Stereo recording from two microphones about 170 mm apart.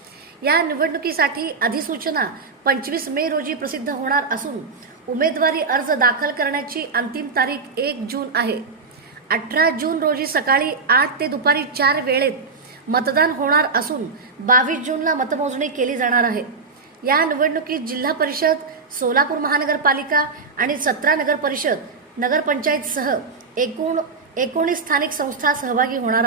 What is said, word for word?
या निवडणुकीसाठी अधिसूचना पंचवीस मे रोजी प्रसिद्ध होणार असून उमेदवारी अर्ज दाखल करण्याची अंतिम तारीख एक जून आहे. अठरा जून रोजी सकाळी आठ ते दुपारी चार वेळेत मतदान होणार असून बावीस जूनला मतमोजणी केली जाणार आहे. या निवडणुकीत जिल्हा परिषद, सोलापूर महानगरपालिका आणि सतरा नगर परिषद, नगरपंचायत सह एकूण एकोणीस स्थानिक संस्था सहभागी होणार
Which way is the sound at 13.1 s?
60° right (ahead or behind).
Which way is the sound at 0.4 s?
65° right (ahead or behind).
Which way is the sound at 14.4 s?
50° right (ahead or behind).